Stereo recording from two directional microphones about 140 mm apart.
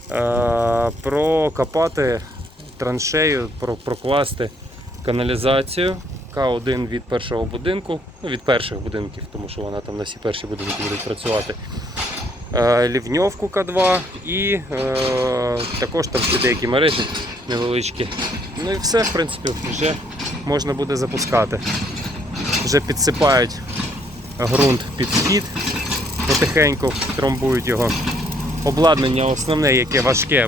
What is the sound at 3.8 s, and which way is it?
Speech, 40° right (ahead or behind).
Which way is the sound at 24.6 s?
25° right (ahead or behind).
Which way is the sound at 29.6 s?
20° right (ahead or behind).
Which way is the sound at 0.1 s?
15° right (ahead or behind).